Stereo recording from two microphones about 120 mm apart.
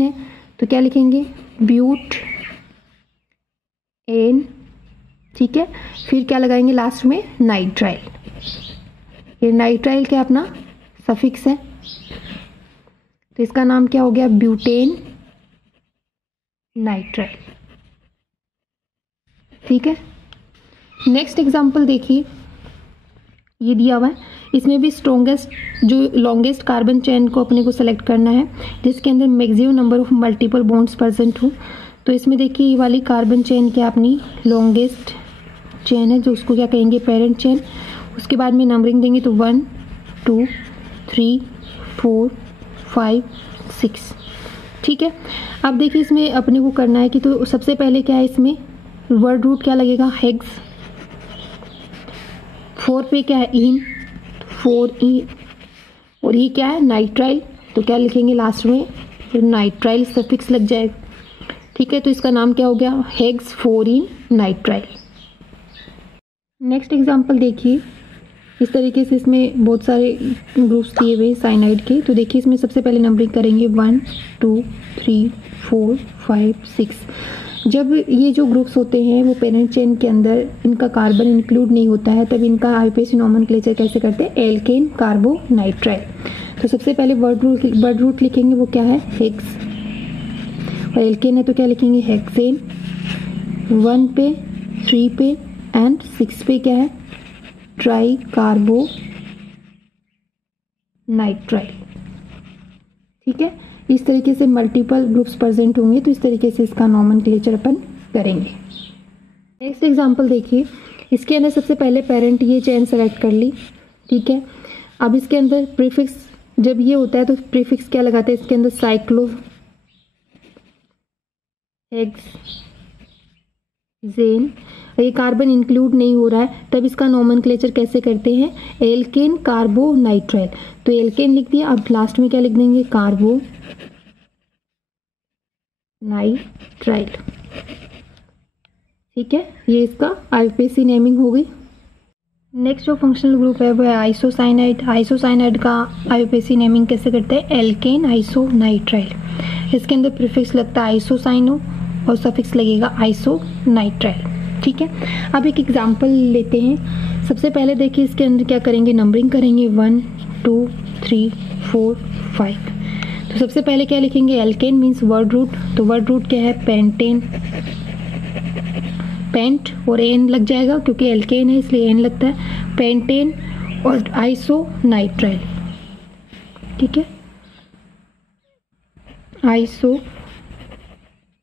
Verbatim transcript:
है तो क्या लिखेंगे, ब्यूट एन, ठीक है। फिर क्या लगाएंगे लास्ट में, नाइट्राइल। ये नाइट्राइल क्या अपना सफिक्स है, तो इसका नाम क्या हो गया, ब्यूटेन नाइट्राइल, ठीक है। नेक्स्ट एग्जांपल देखिए, ये दिया हुआ है, इसमें भी स्ट्रॉन्गेस्ट जो लॉन्गेस्ट कार्बन चेन को अपने को सेलेक्ट करना है जिसके अंदर maximum number of multiple bonds present हो। तो इसमें देखिए ये वाली कार्बन चेन क्या अपनी लॉन्गेस्ट चेन है, जो उसको क्या कहेंगे, पेरेंट चेन। उसके बाद में नंबरिंग देंगे तो one two three four five six, ठीक है। अब देखिए इसमें अपने को करना है कि तो सबसे पहले क्या है, इसमें वर्ड रूट क्या लगेगा, हेक्स। फोर पे क्या है, इन, फोर ई, और ये क्या है, नाइट्राइल, तो क्या लिखेंगे लास्ट में, तो नाइट्राइल सफिक्स लग जाएगा, ठीक है। तो इसका नाम क्या हो गया, हेक्स फोर इन नाइट्राइल। नेक्स्ट एग्जांपल देखिए, इस तरीके से इसमें बहुत सारे ग्रुप्स दिए हुए साइनाइड के। तो देखिए इसमें सबसे पहले नंबरिंग करेंगे one two three four five six. जब ये जो ग्रुप्स होते हैं वो पेरेंट चेन के अंदर इनका कार्बन इंक्लूड नहीं होता है, तब इनका आईयूपीएसी नोमेनक्लेचर कैसे करते हैं, एल्केन कार्बोनाइट्राइल। तो सबसे पहले वर्ड रूट वर्ड रूट लिखेंगे, वो क्या है, हेक्स, और एल्केन है तो क्या लिखेंगे, हेक्सेन। वन पे, थ्री पे एंड सिक्स पे क्या है, ट्राई कार्बो नाइट्राइल, ठीक है। इस तरीके से मल्टीपल ग्रुप्स प्रेजेंट होंगे तो इस तरीके से इसका नोमेनक्लेचर अपन करेंगे। नेक्स्ट एग्जांपल देखिए, इसके अंदर सबसे पहले पेरेंट ये चेन सेलेक्ट कर ली, ठीक है। अब इसके अंदर प्रीफिक्स जब ये होता है तो प्रीफिक्स क्या लगाते हैं, इसके अंदर साइक्लो हेक्स जेन। ये कार्बन इंक्लूड नहीं हो रहा है तब इसका नोमेनक्लेचर कैसे करते हैं, एल्केन कार्बोनाइट्राइल। तो एल्केन लिख दिया, अब लास्ट में क्या लिख देंगे, कार्बो नाइट्राइल, ठीक है। ये इसका आईयूपीएसी नेमिंग हो गई। नेक्स्ट जो फंक्शनल ग्रुप है वो है आइसोसाइनाइड। आइसोसाइनाइड का आईयूपीएसी नेमिंग कैसे करते हैं, एल्केन आइसोनाइट्राइल। इसके अंदर प्रीफिक्स लगता है आइसोसाइनो और सफिक्स लगेगा आइसोनाइट्राइल, ठीक है। अब एक एग्जांपल लेते हैं। सबसे पहले देखिए इसके अंदर क्या करेंगे, नंबरिंग करेंगे one two three four five. तो सबसे पहले क्या लिखेंगे, एल्केन मीन्स वर्ड रूट, तो वर्ड रूट क्या है, पेंटेन, पेंट और एन लग जाएगा क्योंकि एल्केन है इसलिए एन लगता है, पेंटेन और आइसोनाइट्राइल, ठीक है, आइसो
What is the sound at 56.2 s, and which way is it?
A woman's voice, 20° left (ahead or behind).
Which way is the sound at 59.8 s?
15° left (ahead or behind).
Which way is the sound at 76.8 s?
20° left (ahead or behind).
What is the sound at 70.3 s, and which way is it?
Speech, centre (ahead or behind).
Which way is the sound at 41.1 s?
20° left (ahead or behind).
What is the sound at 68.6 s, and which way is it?
A woman's voice, 10° left (ahead or behind).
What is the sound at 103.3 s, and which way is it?
A woman's voice, 20° left (ahead or behind).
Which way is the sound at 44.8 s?
20° left (ahead or behind).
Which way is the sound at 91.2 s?
20° left (ahead or behind).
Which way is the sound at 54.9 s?
15° left (ahead or behind).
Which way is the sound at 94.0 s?
15° left (ahead or behind).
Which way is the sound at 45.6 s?
20° left (ahead or behind).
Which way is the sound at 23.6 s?
20° left (ahead or behind).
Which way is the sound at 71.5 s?
15° left (ahead or behind).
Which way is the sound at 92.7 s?
25° right (ahead or behind).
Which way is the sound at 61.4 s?
15° left (ahead or behind).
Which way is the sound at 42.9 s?
20° left (ahead or behind).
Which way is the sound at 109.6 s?
25° left (ahead or behind).